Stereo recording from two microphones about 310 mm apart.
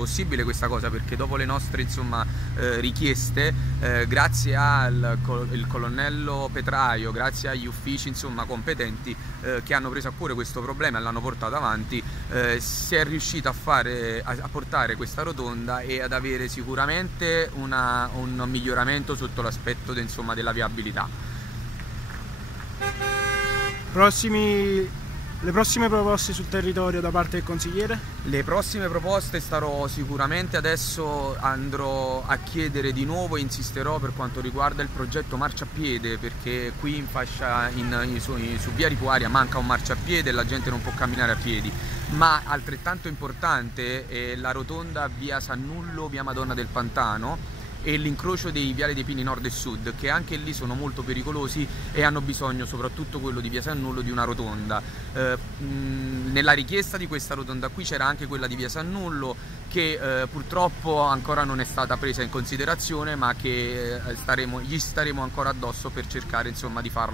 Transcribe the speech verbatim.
possibile questa cosa, perché dopo le nostre insomma eh, richieste, eh, grazie al il colonnello Petraio, grazie agli uffici insomma competenti eh, che hanno preso a cuore questo problema e l'hanno portato avanti, eh, si è riuscito a fare a, a portare questa rotonda e ad avere sicuramente una, un miglioramento sotto l'aspetto de, insomma della viabilità. Prossimi Le prossime proposte sul territorio da parte del consigliere? Le prossime proposte starò sicuramente, adesso andrò a chiedere di nuovo e insisterò per quanto riguarda il progetto marciapiede, perché qui in fascia in, in, su, in, su via Ripuaria manca un marciapiede e la gente non può camminare a piedi. Ma altrettanto importante è la rotonda via Sannullo, via Madonna del Pantano e l'incrocio dei viali dei Pini nord e sud, che anche lì sono molto pericolosi e hanno bisogno, soprattutto quello di via Sannullo, di una rotonda. Eh, mh, nella richiesta di questa rotonda qui c'era anche quella di via Sannullo, che eh, purtroppo ancora non è stata presa in considerazione, ma che eh, staremo, gli staremo ancora addosso per cercare insomma di farla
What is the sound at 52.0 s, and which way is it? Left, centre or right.
Speech, centre.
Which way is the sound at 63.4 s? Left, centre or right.
Centre.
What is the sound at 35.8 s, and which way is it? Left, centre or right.
Speech, centre.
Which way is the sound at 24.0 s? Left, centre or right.
Centre.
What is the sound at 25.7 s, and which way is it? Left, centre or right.
Speech, centre.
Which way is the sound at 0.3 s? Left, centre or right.
Centre.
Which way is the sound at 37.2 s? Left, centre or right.
Centre.